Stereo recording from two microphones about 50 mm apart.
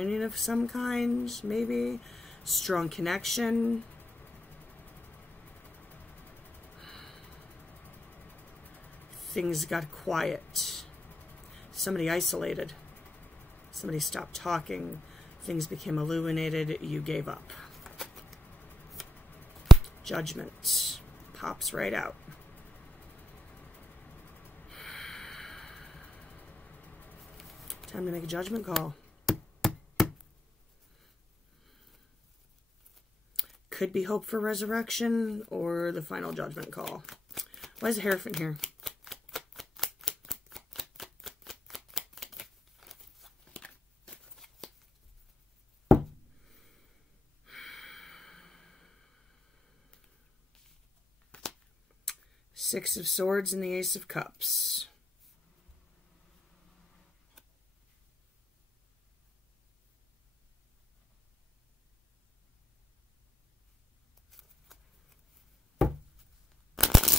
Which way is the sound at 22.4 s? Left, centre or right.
Left.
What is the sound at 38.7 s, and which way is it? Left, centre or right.
Typewriter, centre.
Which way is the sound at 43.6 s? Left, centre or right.
Centre.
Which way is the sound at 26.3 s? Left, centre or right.
Left.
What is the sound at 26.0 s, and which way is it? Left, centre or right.
Music, left.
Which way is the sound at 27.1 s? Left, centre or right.
Centre.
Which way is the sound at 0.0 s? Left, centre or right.
Centre.